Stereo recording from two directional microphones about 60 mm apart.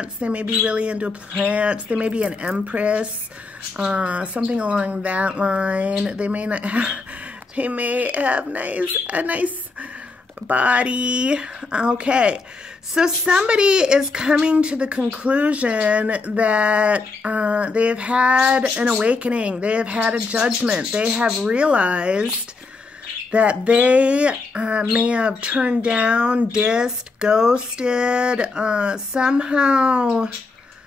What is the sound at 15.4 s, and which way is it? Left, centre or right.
Speech, right.